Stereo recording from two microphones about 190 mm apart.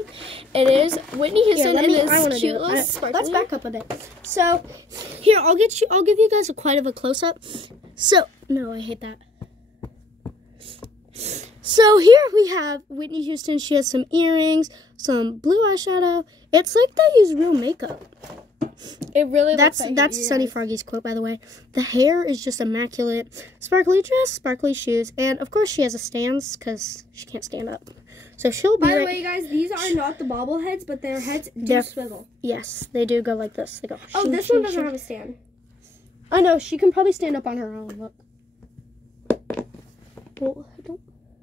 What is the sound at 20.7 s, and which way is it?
A woman's voice, 15° right (ahead or behind).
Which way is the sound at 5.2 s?
35° right (ahead or behind).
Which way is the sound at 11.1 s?
35° right (ahead or behind).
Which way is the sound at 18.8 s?
20° right (ahead or behind).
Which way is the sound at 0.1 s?
30° right (ahead or behind).